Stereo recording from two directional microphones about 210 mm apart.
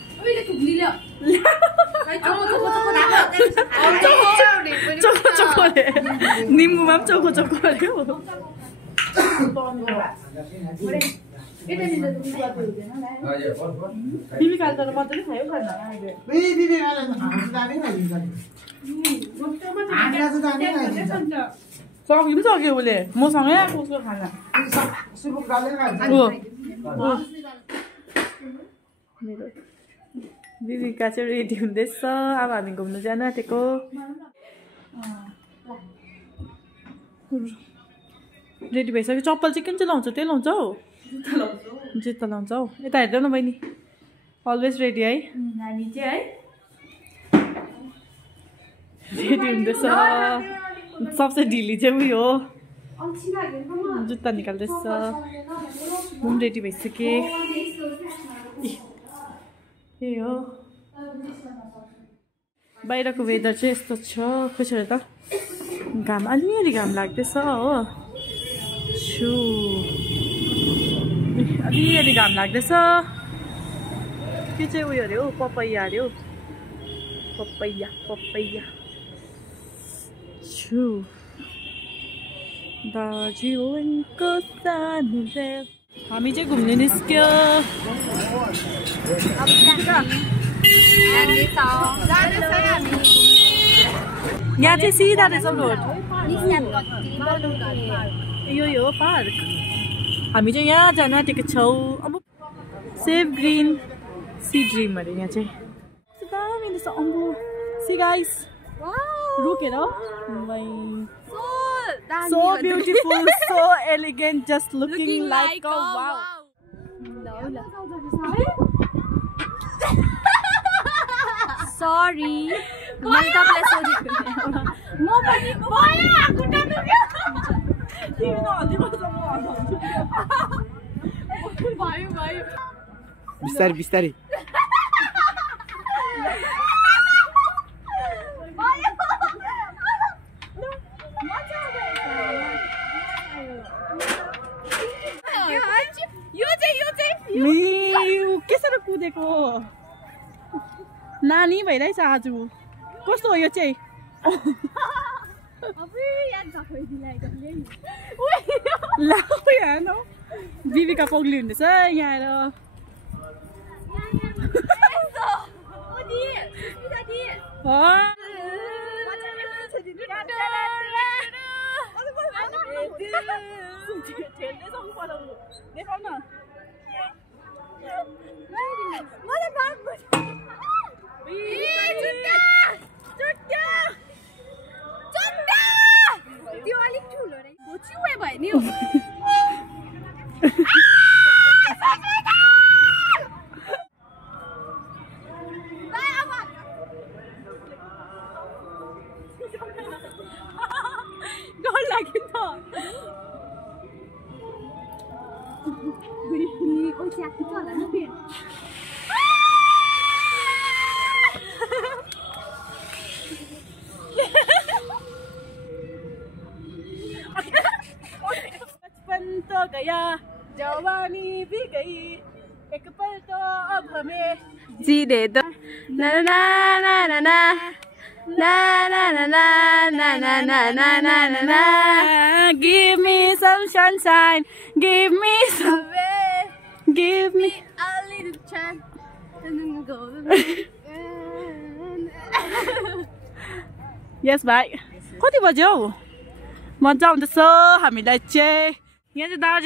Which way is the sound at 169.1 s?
50° left (ahead or behind).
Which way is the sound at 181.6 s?
45° right (ahead or behind).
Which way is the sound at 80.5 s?
15° left (ahead or behind).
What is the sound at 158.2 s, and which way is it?
Speech, centre (ahead or behind).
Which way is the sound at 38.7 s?
Centre (ahead or behind).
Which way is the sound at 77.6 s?
5° right (ahead or behind).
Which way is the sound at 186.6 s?
55° left (ahead or behind).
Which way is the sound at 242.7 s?
15° right (ahead or behind).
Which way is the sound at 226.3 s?
5° left (ahead or behind).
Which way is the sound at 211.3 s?
Centre (ahead or behind).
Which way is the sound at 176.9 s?
55° left (ahead or behind).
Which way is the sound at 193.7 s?
15° left (ahead or behind).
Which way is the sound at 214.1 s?
30° left (ahead or behind).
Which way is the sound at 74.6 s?
Centre (ahead or behind).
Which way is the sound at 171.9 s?
50° left (ahead or behind).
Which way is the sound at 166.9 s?
55° left (ahead or behind).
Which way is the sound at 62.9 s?
5° left (ahead or behind).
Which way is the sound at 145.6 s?
55° left (ahead or behind).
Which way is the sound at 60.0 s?
5° left (ahead or behind).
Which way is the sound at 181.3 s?
55° right (ahead or behind).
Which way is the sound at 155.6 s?
55° right (ahead or behind).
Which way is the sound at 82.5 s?
Centre (ahead or behind).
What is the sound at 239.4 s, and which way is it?
Whimper, 10° right (ahead or behind).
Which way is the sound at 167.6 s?
55° right (ahead or behind).